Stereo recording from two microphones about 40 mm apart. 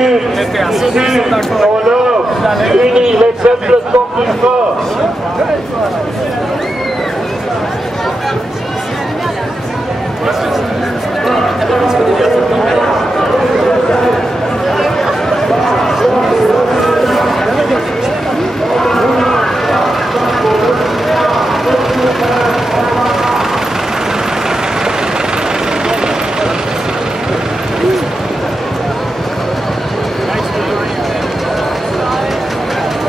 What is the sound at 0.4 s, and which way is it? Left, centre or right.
A man's voice, centre.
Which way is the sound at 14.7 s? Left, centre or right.
Centre.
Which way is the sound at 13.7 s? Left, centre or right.
Centre.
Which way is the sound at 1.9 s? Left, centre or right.
Centre.